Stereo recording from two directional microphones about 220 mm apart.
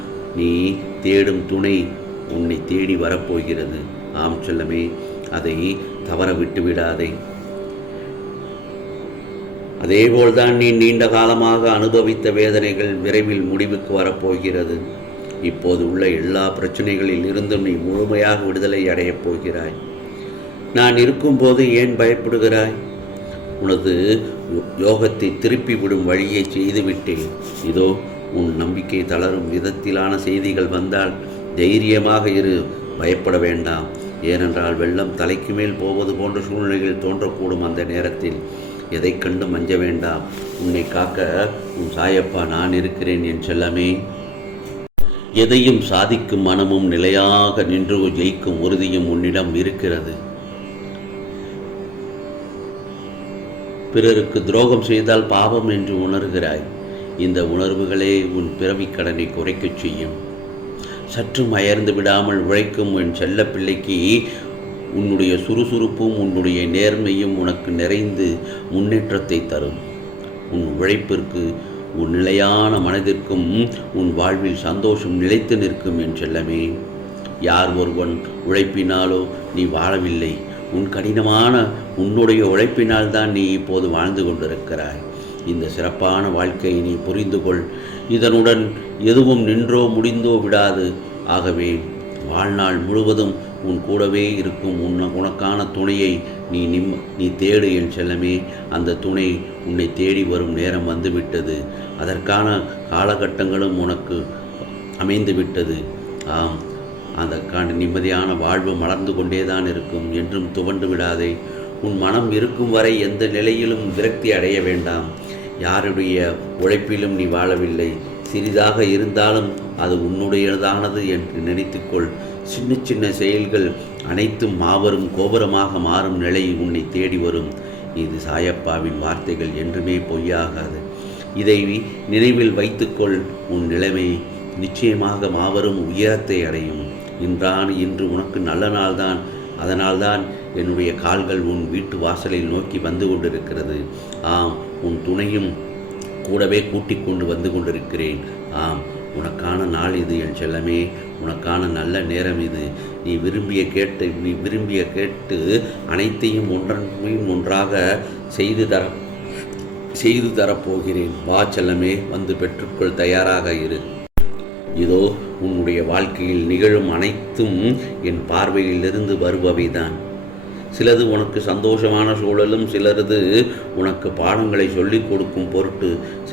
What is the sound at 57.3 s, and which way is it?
A man's voice, 75° left (ahead or behind).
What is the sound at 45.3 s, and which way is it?
A man's voice, 35° left (ahead or behind).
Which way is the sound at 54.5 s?
30° left (ahead or behind).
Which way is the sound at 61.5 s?
30° left (ahead or behind).